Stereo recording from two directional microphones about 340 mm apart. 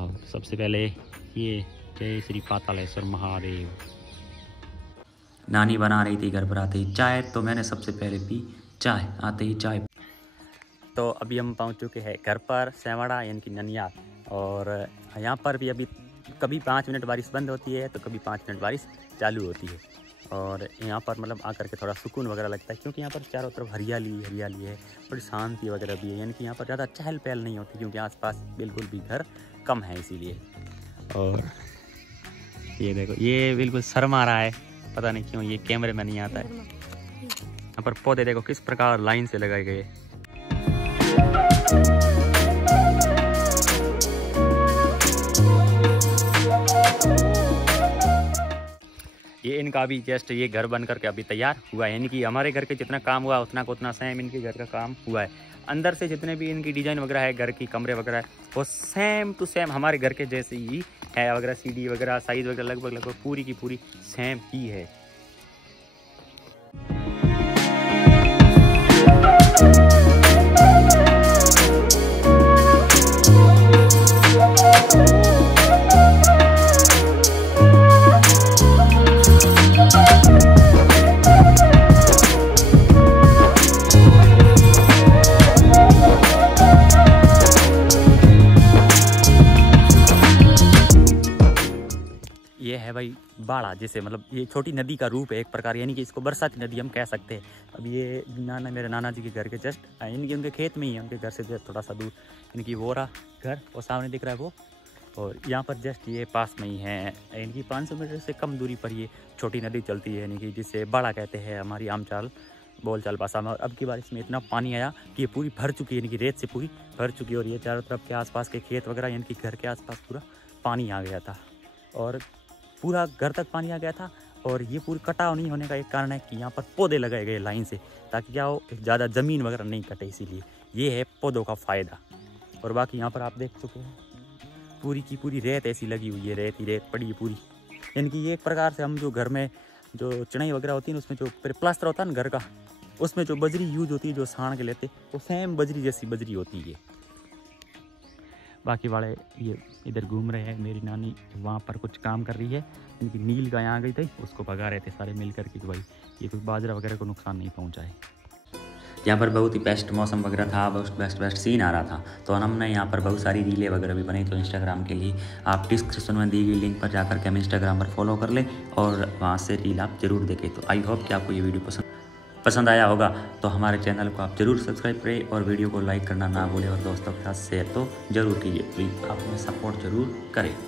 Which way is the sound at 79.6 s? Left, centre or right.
Centre.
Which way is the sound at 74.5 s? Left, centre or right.
Centre.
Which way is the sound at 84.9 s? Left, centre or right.
Centre.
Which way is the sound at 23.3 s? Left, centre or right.
Centre.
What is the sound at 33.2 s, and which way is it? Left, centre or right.
Speech, centre.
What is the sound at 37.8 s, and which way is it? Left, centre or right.
Speech, centre.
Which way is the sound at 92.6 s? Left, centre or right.
Centre.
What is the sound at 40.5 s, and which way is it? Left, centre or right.
Music, centre.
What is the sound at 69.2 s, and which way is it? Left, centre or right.
Music, centre.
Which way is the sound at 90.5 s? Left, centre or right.
Centre.